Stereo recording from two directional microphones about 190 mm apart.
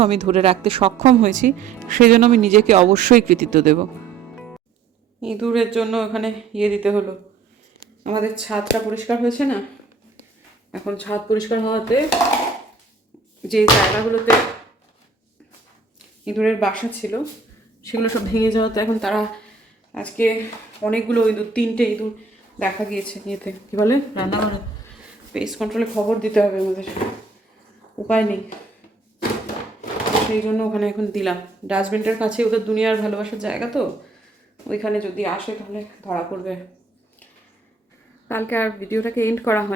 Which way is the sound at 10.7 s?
5° left (ahead or behind).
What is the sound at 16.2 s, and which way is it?
Speech, centre (ahead or behind).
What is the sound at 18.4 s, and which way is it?
Speech, 25° left (ahead or behind).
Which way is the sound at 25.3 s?
Centre (ahead or behind).